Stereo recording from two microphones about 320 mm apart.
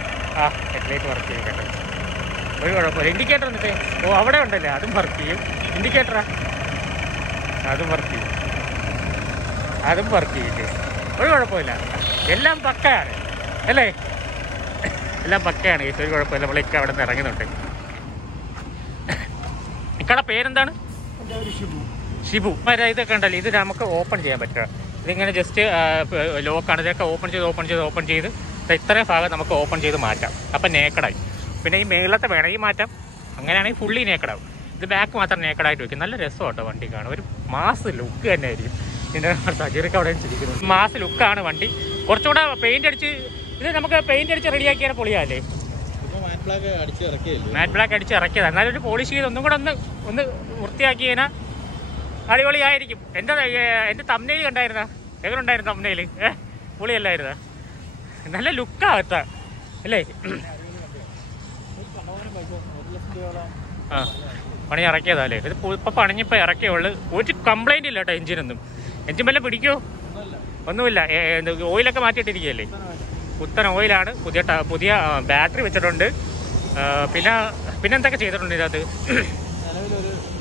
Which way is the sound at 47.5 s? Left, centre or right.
Centre.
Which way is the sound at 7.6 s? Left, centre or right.
Centre.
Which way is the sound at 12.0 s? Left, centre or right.
Right.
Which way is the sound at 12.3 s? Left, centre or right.
Centre.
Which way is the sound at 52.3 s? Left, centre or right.
Centre.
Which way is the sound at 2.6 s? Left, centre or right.
Centre.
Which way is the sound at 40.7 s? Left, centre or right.
Centre.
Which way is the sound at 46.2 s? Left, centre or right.
Left.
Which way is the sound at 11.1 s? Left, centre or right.
Centre.